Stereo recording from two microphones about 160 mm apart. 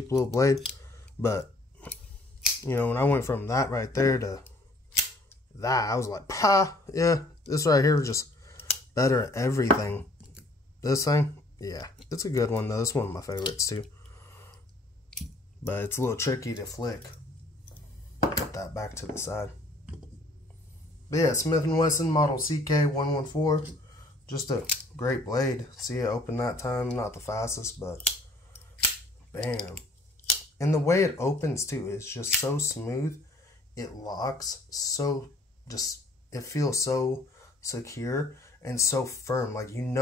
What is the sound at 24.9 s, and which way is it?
Speech, 20° left (ahead or behind).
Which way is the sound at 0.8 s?
15° left (ahead or behind).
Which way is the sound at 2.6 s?
15° left (ahead or behind).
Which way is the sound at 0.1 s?
20° left (ahead or behind).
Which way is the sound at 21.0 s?
20° left (ahead or behind).